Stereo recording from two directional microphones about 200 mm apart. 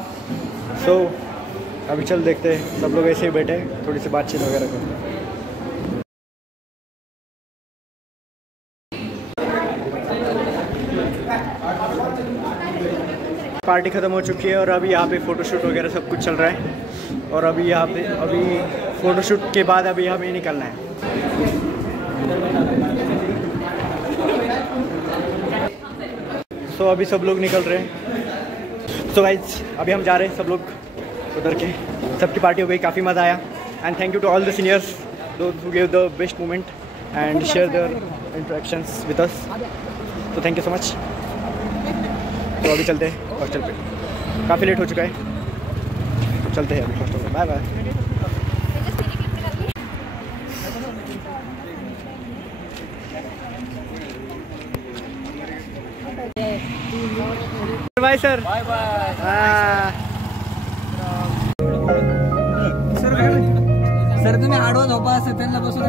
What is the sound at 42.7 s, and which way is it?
Speech, 5° right (ahead or behind).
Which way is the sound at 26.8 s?
5° right (ahead or behind).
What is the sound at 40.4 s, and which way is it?
Speech, centre (ahead or behind).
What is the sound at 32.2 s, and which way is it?
Speech, centre (ahead or behind).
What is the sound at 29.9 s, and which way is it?
Speech, 10° left (ahead or behind).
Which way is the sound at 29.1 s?
Centre (ahead or behind).